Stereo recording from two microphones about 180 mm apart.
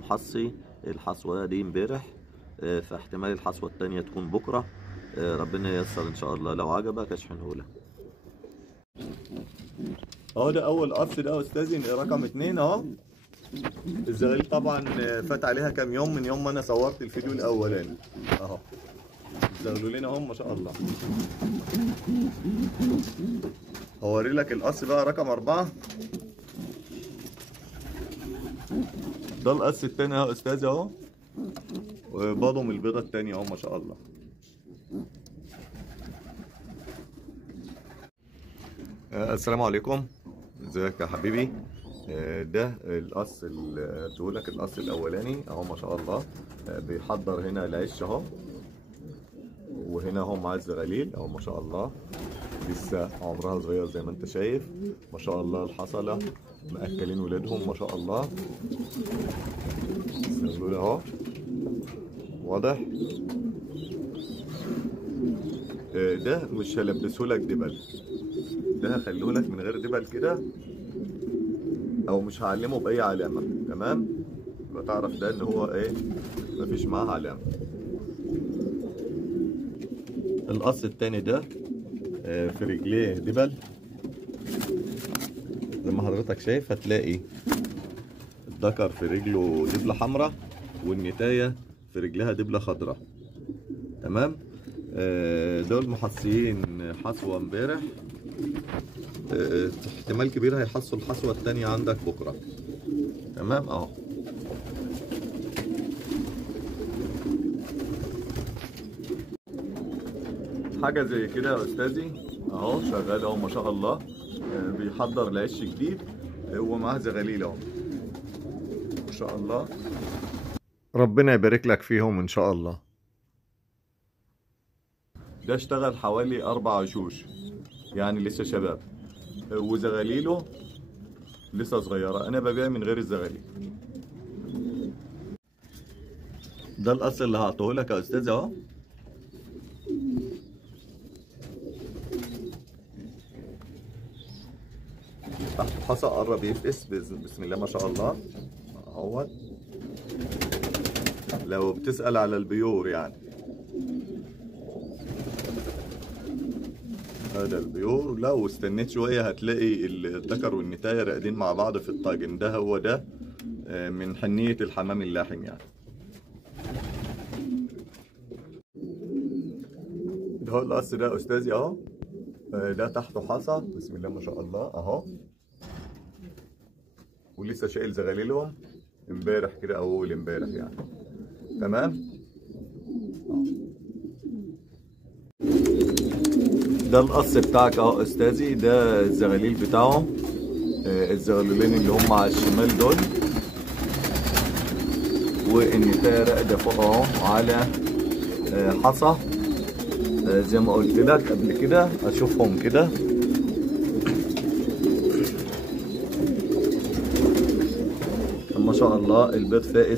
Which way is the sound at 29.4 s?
20° right (ahead or behind).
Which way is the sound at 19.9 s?
35° left (ahead or behind).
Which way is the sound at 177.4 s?
15° right (ahead or behind).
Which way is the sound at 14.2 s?
35° left (ahead or behind).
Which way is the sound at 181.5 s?
10° right (ahead or behind).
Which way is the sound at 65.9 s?
5° right (ahead or behind).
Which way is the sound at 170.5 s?
15° right (ahead or behind).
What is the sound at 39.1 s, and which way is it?
Speech, centre (ahead or behind).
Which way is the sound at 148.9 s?
Centre (ahead or behind).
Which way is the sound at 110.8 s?
5° right (ahead or behind).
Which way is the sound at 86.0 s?
5° left (ahead or behind).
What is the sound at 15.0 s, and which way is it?
Speech, 20° left (ahead or behind).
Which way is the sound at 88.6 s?
10° left (ahead or behind).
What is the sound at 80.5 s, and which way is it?
Speech, 5° left (ahead or behind).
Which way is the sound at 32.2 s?
5° right (ahead or behind).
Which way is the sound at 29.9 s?
5° right (ahead or behind).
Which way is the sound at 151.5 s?
5° left (ahead or behind).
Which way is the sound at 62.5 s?
10° right (ahead or behind).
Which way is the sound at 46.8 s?
5° right (ahead or behind).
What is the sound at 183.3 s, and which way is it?
Bird, 10° right (ahead or behind).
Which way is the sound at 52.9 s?
5° right (ahead or behind).